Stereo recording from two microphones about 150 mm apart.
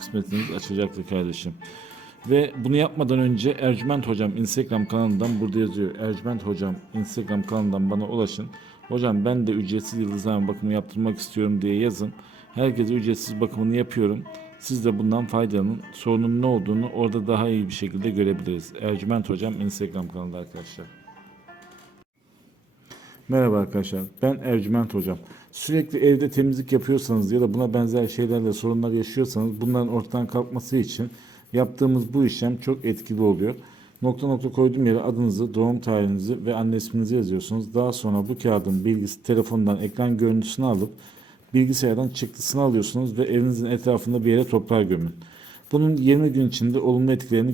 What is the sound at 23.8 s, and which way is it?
A man's voice, 10° right (ahead or behind).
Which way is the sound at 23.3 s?
15° right (ahead or behind).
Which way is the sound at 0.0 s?
30° right (ahead or behind).